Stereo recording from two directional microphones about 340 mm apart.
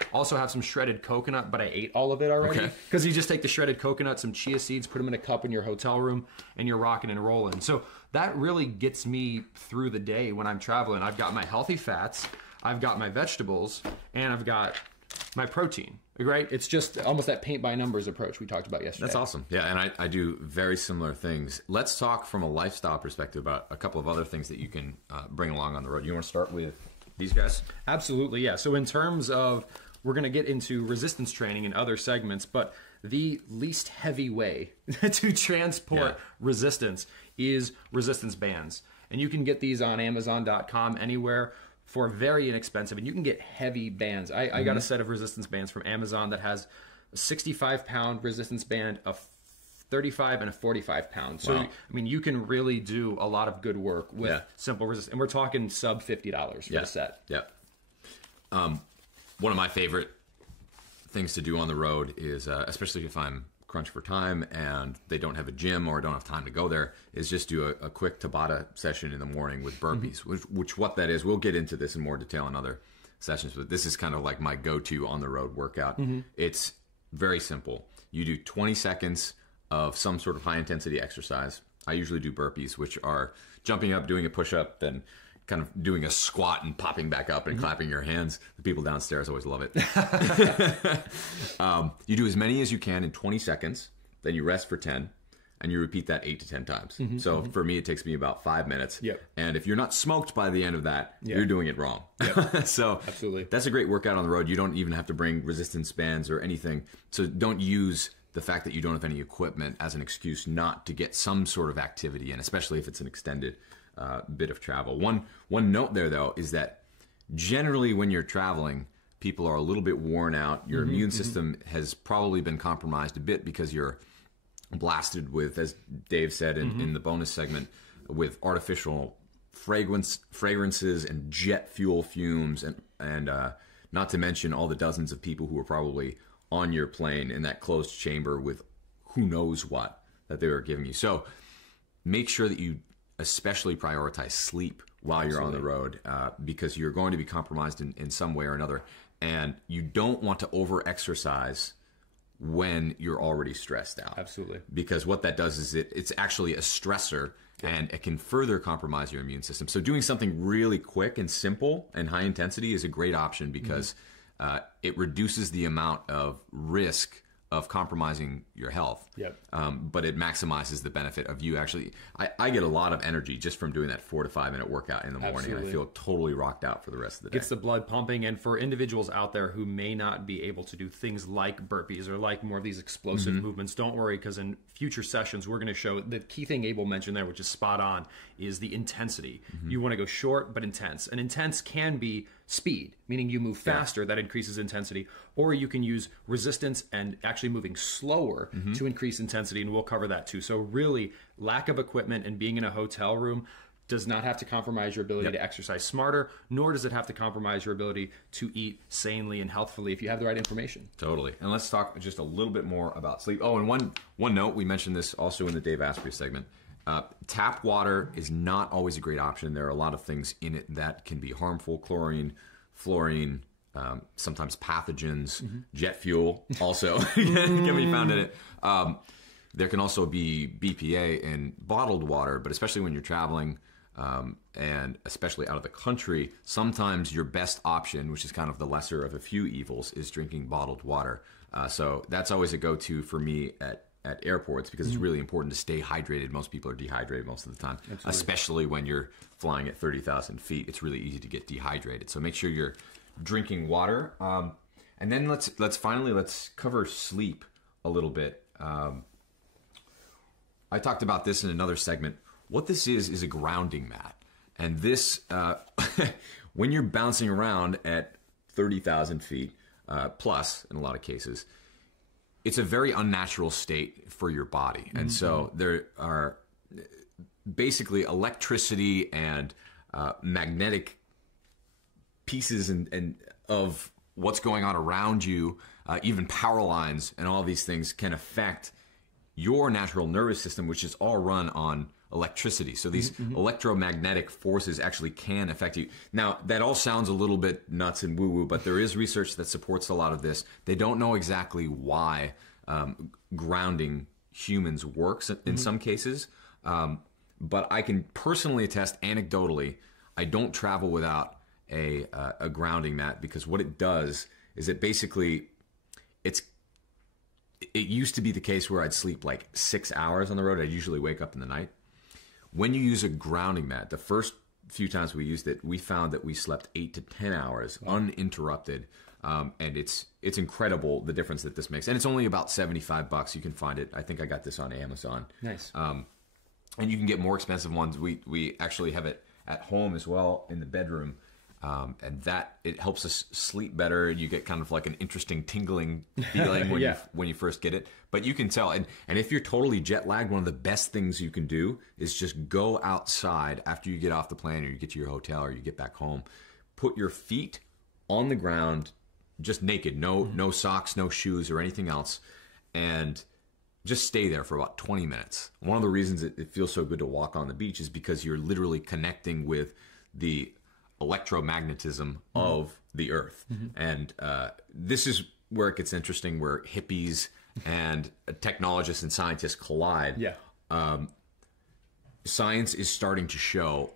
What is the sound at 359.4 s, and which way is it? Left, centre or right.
Speech, left.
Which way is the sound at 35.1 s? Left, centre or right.
Right.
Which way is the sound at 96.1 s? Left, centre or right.
Left.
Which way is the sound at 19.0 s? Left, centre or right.
Left.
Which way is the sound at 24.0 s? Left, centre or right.
Left.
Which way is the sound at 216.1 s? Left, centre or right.
Left.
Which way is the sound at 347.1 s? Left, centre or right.
Left.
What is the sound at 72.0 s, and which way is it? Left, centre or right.
Speech, left.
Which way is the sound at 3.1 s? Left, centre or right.
Right.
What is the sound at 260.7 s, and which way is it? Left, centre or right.
Speech, left.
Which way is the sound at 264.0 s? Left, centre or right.
Left.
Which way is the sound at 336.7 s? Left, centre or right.
Left.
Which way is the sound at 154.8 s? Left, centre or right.
Left.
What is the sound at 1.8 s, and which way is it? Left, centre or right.
Speech, right.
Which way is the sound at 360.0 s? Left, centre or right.
Left.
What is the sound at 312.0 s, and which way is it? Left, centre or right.
Speech, left.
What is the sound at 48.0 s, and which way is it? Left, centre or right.
Speech, right.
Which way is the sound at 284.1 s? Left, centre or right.
Left.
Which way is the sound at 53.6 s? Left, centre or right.
Right.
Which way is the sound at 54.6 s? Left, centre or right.
Right.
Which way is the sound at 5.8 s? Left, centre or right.
Right.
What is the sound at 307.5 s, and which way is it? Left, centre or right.
Speech, left.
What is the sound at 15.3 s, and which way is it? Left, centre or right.
Speech, right.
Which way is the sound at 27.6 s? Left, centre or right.
Right.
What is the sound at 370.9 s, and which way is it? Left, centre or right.
Speech, left.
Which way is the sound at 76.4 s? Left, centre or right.
Left.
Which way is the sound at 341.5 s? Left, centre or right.
Left.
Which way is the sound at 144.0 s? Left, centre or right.
Left.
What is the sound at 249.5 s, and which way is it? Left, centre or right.
Speech, left.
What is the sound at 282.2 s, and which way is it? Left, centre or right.
Speech, left.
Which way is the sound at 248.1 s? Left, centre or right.
Left.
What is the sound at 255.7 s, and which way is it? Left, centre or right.
Speech, left.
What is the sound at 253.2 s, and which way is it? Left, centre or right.
Speech, left.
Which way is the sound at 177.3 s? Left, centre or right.
Right.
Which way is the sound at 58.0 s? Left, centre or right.
Left.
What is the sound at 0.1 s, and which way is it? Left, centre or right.
Speech, right.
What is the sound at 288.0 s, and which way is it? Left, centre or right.
Speech, left.